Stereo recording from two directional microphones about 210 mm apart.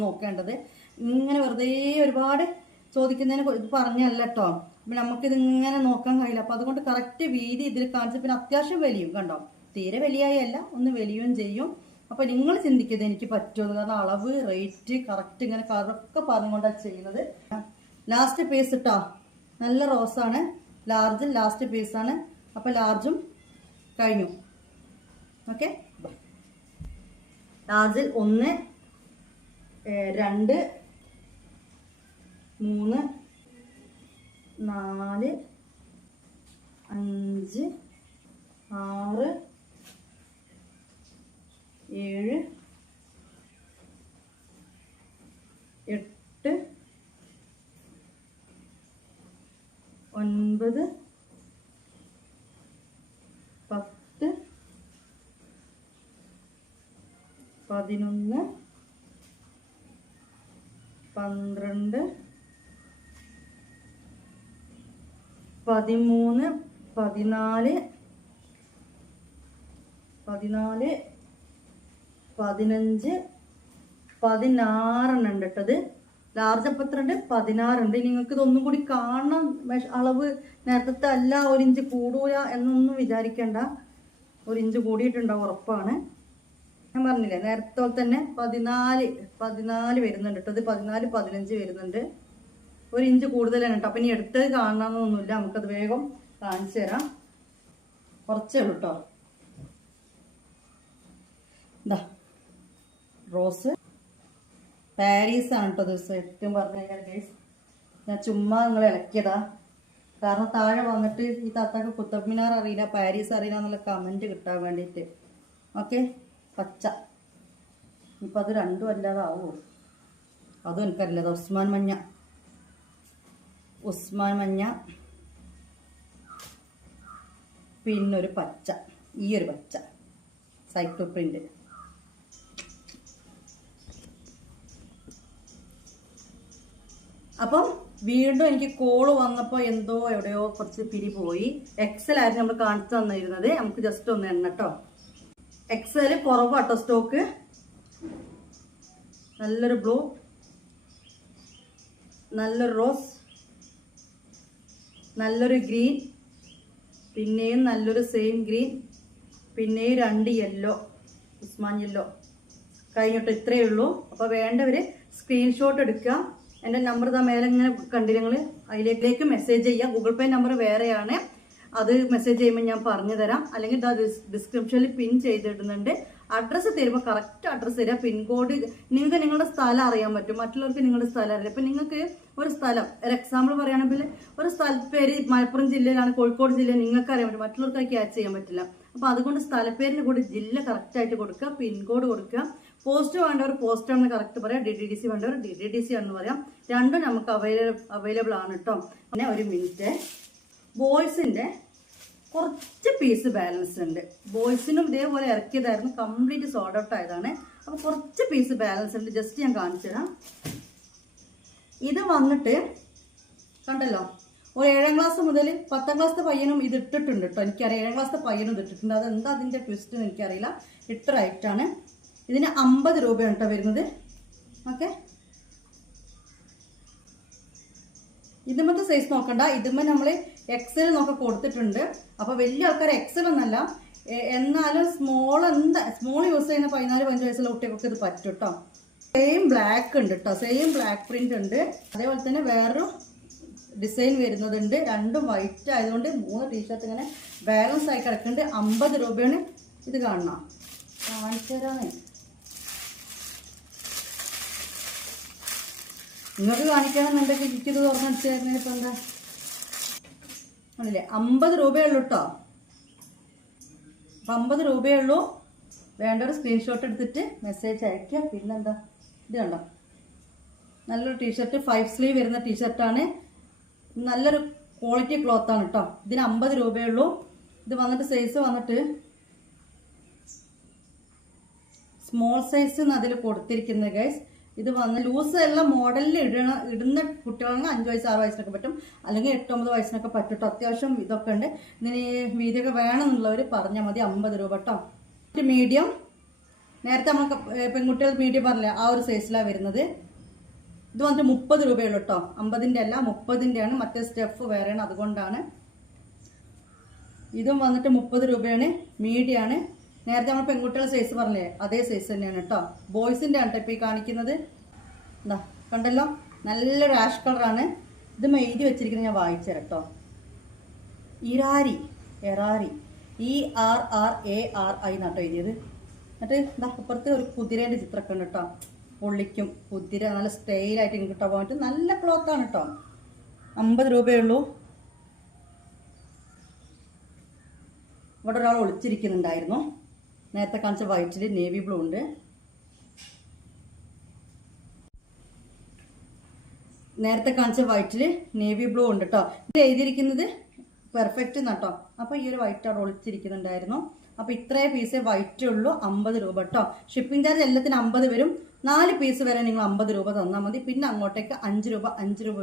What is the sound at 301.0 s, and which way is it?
Speech, 20° right (ahead or behind).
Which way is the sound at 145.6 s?
5° right (ahead or behind).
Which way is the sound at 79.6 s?
5° right (ahead or behind).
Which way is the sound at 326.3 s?
20° right (ahead or behind).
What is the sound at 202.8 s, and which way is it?
A man's voice, 5° right (ahead or behind).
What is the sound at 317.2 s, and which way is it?
A woman's voice, 20° right (ahead or behind).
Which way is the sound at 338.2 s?
20° right (ahead or behind).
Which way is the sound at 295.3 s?
20° right (ahead or behind).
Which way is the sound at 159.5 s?
5° right (ahead or behind).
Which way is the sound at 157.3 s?
5° right (ahead or behind).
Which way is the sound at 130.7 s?
25° right (ahead or behind).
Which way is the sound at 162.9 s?
10° right (ahead or behind).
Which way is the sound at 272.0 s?
25° right (ahead or behind).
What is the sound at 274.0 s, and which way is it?
A woman's voice, 20° right (ahead or behind).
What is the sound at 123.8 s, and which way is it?
Speech, 25° right (ahead or behind).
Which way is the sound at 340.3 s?
25° right (ahead or behind).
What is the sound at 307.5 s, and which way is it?
A woman's voice, 25° right (ahead or behind).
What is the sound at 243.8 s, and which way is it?
Speech, 25° right (ahead or behind).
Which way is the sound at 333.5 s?
35° right (ahead or behind).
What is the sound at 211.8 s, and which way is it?
A woman's voice, 15° right (ahead or behind).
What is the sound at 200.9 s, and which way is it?
A man's voice, 10° right (ahead or behind).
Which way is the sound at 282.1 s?
20° right (ahead or behind).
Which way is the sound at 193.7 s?
5° right (ahead or behind).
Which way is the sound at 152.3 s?
5° right (ahead or behind).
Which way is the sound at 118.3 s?
15° right (ahead or behind).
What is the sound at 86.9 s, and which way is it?
Speech, 5° right (ahead or behind).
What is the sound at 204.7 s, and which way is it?
A woman's voice, 5° right (ahead or behind).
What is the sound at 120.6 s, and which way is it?
Speech, 25° right (ahead or behind).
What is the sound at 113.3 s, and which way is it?
Speech, 25° right (ahead or behind).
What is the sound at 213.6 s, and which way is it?
A woman's voice, 20° right (ahead or behind).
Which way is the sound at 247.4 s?
20° right (ahead or behind).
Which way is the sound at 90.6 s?
Centre (ahead or behind).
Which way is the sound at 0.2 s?
25° right (ahead or behind).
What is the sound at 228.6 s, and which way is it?
Speech, 20° right (ahead or behind).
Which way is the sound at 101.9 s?
25° right (ahead or behind).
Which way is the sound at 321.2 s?
20° right (ahead or behind).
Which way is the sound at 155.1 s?
5° right (ahead or behind).